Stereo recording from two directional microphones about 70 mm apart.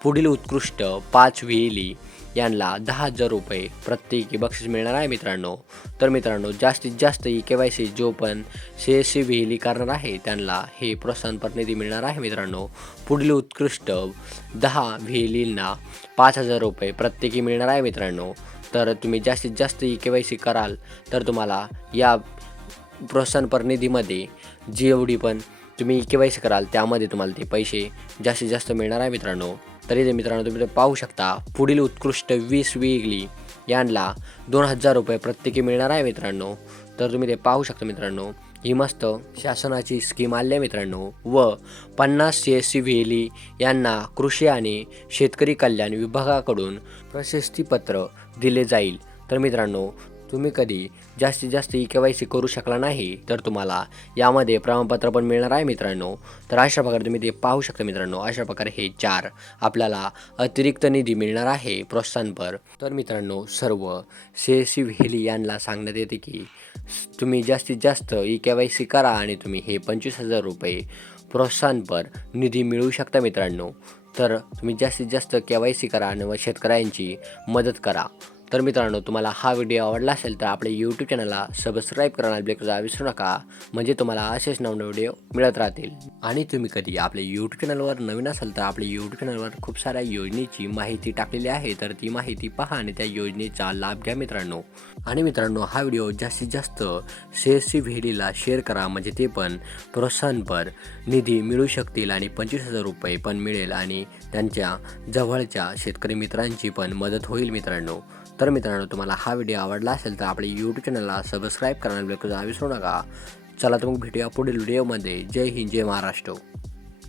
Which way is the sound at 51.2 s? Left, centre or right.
Left.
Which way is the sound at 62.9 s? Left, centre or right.
Left.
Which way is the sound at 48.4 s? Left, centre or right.
Left.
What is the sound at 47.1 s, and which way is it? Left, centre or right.
Speech, left.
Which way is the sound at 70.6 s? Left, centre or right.
Left.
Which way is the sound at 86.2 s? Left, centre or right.
Left.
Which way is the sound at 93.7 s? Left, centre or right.
Left.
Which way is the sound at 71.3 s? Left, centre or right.
Centre.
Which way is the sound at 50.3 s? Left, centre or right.
Left.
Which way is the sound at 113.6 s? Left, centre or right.
Left.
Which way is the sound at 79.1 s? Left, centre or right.
Left.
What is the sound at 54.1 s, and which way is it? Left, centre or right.
Speech, left.